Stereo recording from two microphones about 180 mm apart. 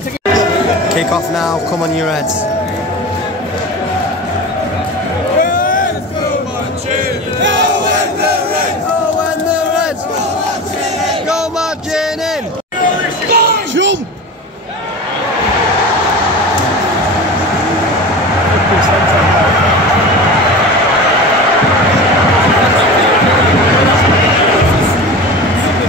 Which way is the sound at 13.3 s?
75° right (ahead or behind).